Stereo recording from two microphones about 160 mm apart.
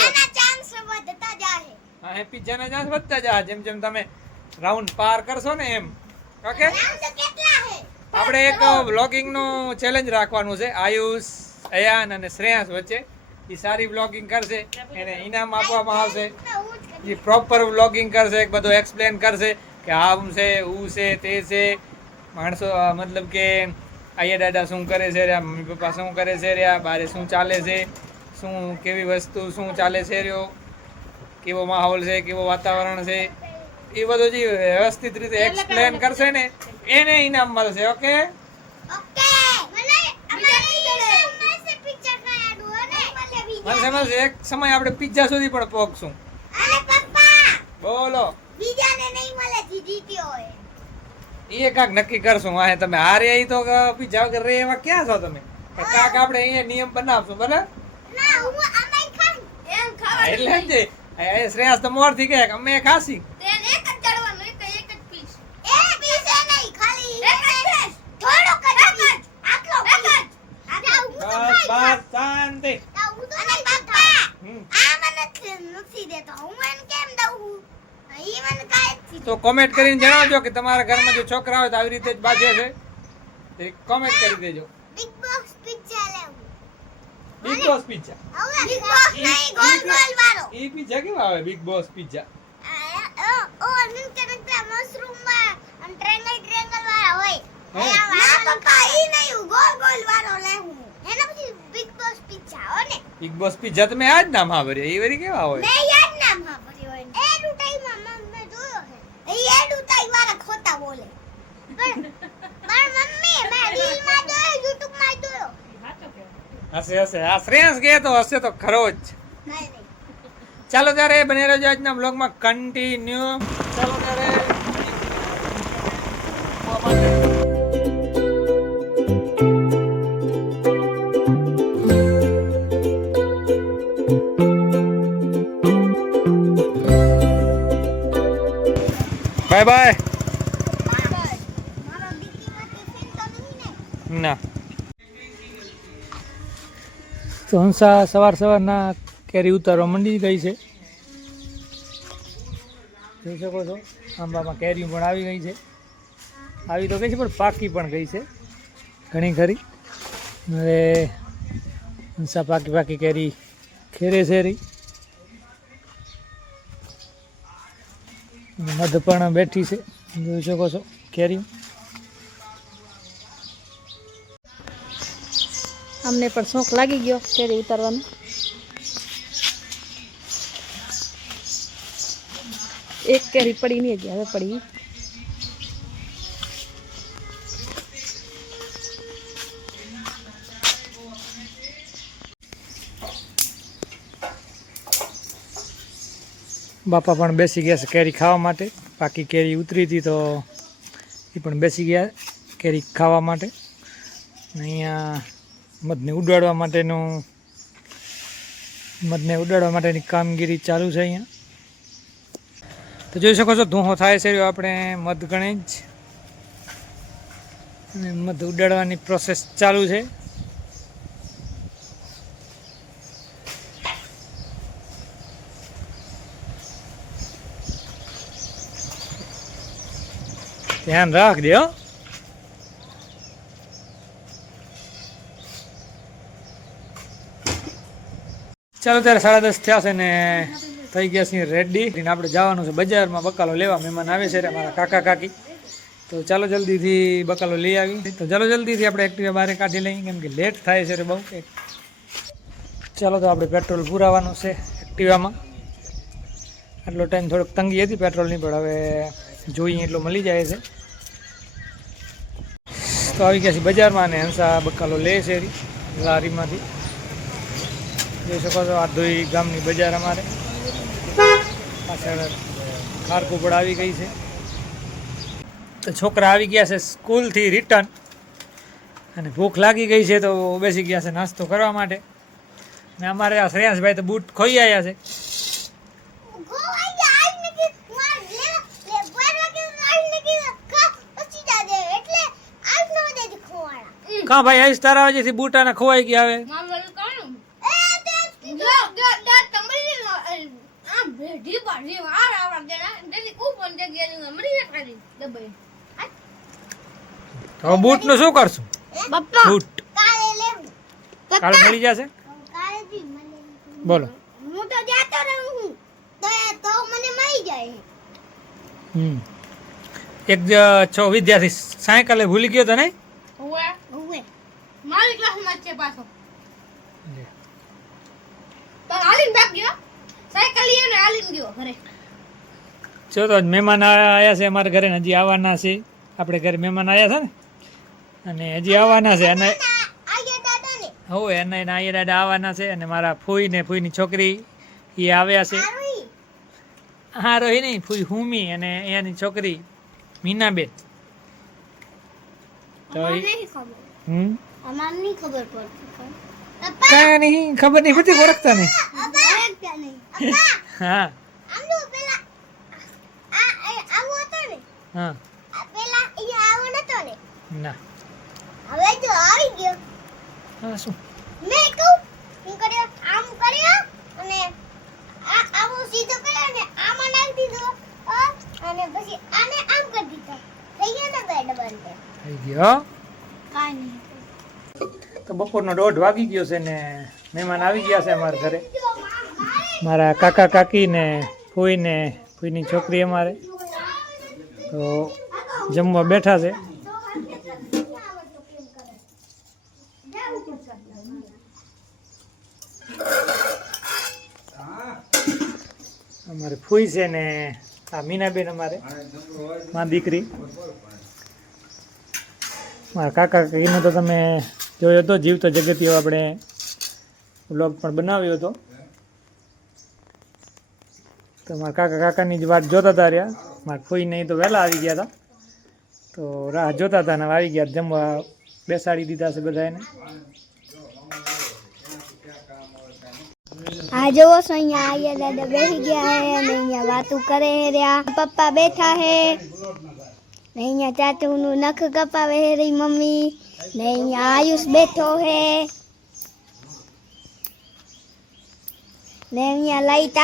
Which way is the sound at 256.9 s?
10° left (ahead or behind).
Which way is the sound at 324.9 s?
30° right (ahead or behind).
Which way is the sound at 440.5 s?
15° left (ahead or behind).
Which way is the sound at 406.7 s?
15° right (ahead or behind).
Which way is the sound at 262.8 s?
5° left (ahead or behind).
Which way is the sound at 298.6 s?
25° right (ahead or behind).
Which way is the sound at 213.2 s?
Centre (ahead or behind).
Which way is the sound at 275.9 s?
5° left (ahead or behind).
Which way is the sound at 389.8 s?
5° right (ahead or behind).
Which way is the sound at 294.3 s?
25° right (ahead or behind).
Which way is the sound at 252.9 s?
20° left (ahead or behind).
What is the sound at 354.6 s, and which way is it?
A child's voice, 35° right (ahead or behind).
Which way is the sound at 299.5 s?
40° right (ahead or behind).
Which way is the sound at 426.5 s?
10° right (ahead or behind).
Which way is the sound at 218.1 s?
Centre (ahead or behind).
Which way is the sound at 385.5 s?
5° right (ahead or behind).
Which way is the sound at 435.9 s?
5° left (ahead or behind).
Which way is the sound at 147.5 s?
5° right (ahead or behind).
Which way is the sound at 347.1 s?
Centre (ahead or behind).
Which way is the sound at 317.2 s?
45° right (ahead or behind).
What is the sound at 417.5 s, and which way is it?
Speech, 25° right (ahead or behind).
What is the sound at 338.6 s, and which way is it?
A man's voice, 50° right (ahead or behind).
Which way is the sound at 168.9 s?
10° right (ahead or behind).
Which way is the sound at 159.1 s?
Centre (ahead or behind).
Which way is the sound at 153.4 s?
15° left (ahead or behind).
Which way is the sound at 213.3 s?
Centre (ahead or behind).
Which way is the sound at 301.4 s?
35° right (ahead or behind).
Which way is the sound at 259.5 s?
5° left (ahead or behind).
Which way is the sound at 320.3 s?
5° right (ahead or behind).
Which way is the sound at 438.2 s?
Centre (ahead or behind).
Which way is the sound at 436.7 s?
10° left (ahead or behind).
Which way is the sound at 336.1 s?
40° right (ahead or behind).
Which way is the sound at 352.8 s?
45° right (ahead or behind).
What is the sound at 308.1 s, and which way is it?
Speech, 5° right (ahead or behind).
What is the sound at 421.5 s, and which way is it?
Speech, 20° right (ahead or behind).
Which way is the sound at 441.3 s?
5° left (ahead or behind).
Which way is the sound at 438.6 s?
10° left (ahead or behind).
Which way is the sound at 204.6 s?
Centre (ahead or behind).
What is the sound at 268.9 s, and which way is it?
Speech, 5° right (ahead or behind).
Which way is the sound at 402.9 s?
70° left (ahead or behind).